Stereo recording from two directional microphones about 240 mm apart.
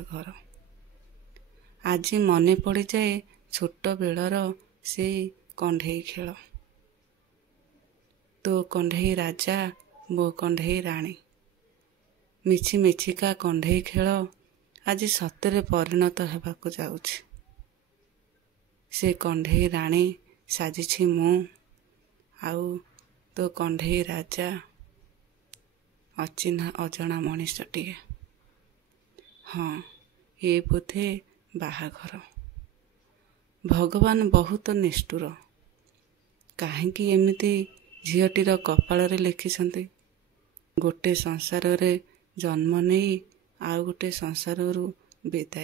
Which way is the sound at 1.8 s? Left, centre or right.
Right.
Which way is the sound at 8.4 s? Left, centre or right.
Right.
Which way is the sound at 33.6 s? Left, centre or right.
Right.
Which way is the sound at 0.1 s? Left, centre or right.
Right.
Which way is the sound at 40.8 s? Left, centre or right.
Right.